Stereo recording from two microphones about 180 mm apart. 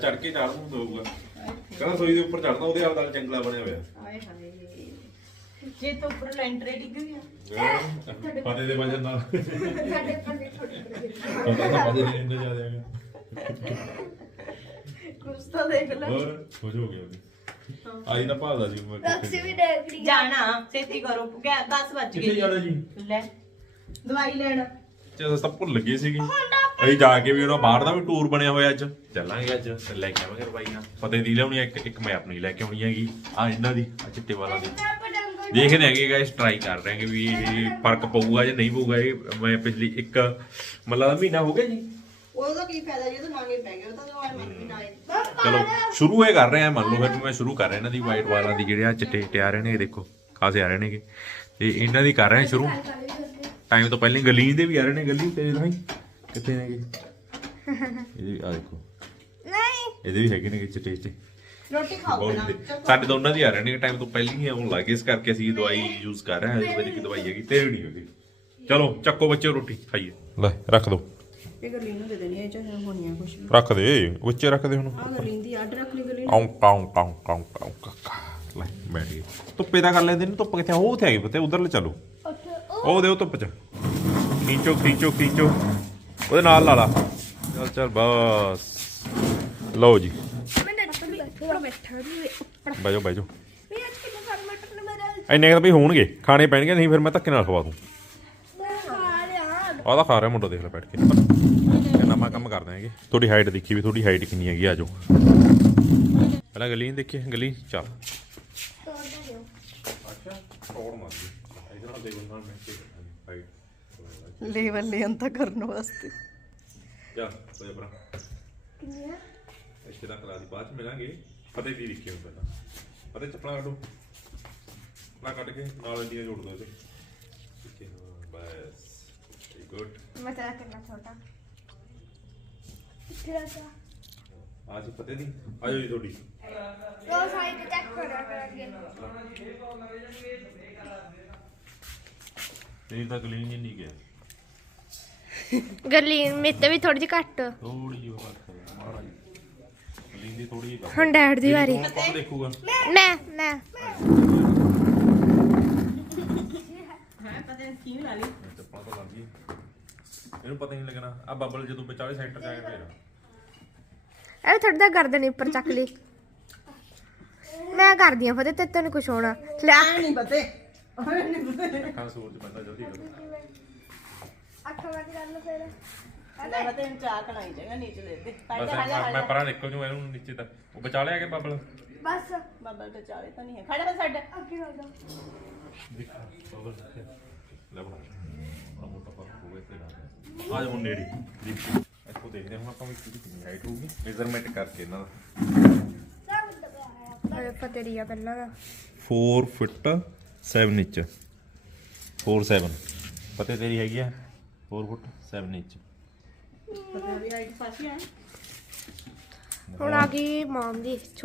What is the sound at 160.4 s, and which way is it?
Speech, 15° right (ahead or behind).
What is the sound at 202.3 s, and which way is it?
Speech, 40° right (ahead or behind).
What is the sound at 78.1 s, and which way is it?
Music, 10° left (ahead or behind).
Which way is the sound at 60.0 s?
20° right (ahead or behind).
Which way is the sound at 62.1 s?
25° right (ahead or behind).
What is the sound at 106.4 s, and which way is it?
Speech, centre (ahead or behind).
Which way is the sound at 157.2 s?
90° left.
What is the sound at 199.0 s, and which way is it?
A man's voice, 55° right (ahead or behind).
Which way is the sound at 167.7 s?
15° right (ahead or behind).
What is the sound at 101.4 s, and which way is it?
Vehicle, 30° left (ahead or behind).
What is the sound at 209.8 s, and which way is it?
A child's voice, centre (ahead or behind).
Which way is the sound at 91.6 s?
60° right (ahead or behind).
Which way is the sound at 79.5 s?
15° left (ahead or behind).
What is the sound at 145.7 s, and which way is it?
A woman's voice, centre (ahead or behind).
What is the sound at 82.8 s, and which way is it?
A man's voice, 5° right (ahead or behind).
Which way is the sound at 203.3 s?
10° right (ahead or behind).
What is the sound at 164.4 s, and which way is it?
A child's voice, 15° right (ahead or behind).